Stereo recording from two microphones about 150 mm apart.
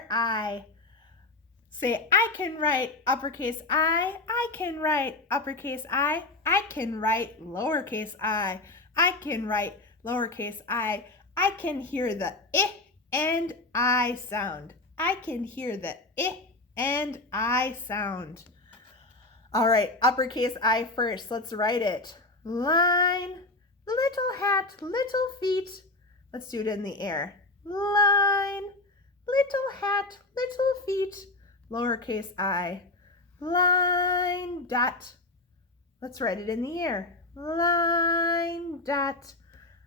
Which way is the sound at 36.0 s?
25° left (ahead or behind).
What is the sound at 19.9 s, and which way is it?
A child's voice, 30° left (ahead or behind).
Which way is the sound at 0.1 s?
30° left (ahead or behind).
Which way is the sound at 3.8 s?
15° left (ahead or behind).